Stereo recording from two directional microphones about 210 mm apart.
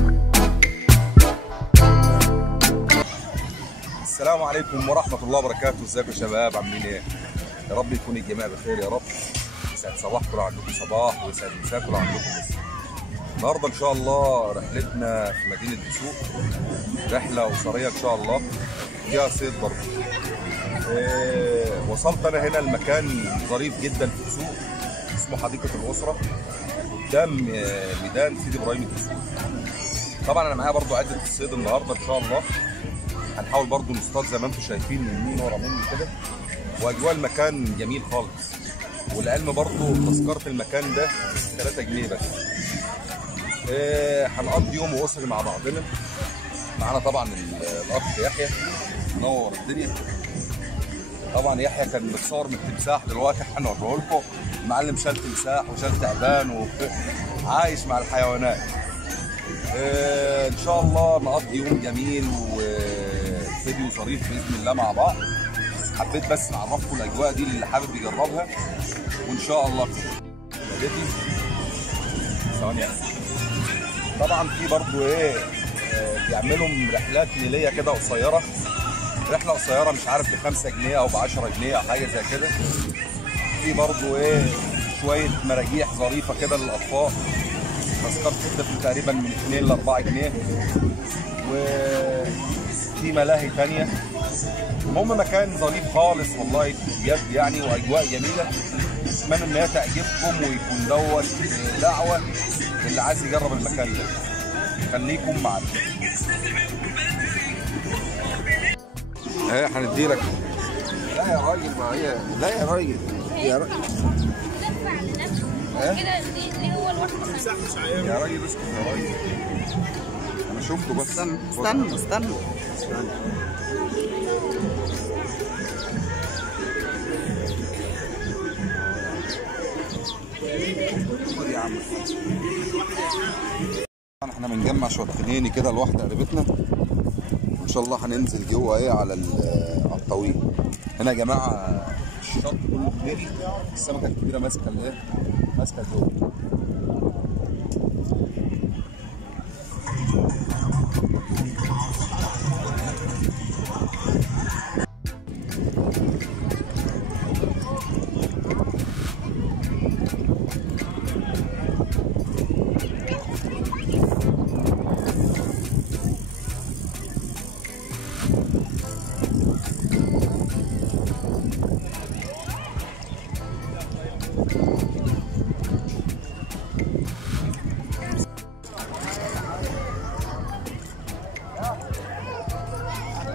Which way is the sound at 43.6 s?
Centre (ahead or behind).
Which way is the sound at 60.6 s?
Centre (ahead or behind).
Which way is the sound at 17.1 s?
Centre (ahead or behind).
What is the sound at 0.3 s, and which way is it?
Music, centre (ahead or behind).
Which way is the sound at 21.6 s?
5° right (ahead or behind).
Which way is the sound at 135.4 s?
20° right (ahead or behind).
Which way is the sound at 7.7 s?
Centre (ahead or behind).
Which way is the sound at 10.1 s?
Centre (ahead or behind).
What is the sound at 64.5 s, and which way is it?
Speech, centre (ahead or behind).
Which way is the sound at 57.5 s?
Centre (ahead or behind).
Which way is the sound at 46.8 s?
5° left (ahead or behind).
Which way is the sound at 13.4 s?
Centre (ahead or behind).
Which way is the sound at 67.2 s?
Centre (ahead or behind).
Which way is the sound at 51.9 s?
5° right (ahead or behind).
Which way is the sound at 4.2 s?
Centre (ahead or behind).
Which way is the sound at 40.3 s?
Centre (ahead or behind).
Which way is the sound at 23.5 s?
Centre (ahead or behind).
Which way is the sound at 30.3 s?
Centre (ahead or behind).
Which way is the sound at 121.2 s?
Centre (ahead or behind).